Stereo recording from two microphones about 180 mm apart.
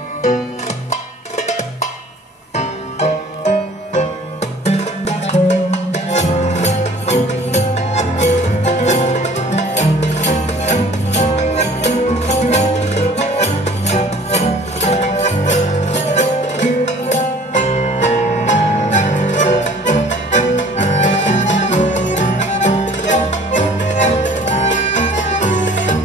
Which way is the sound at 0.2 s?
45° left (ahead or behind).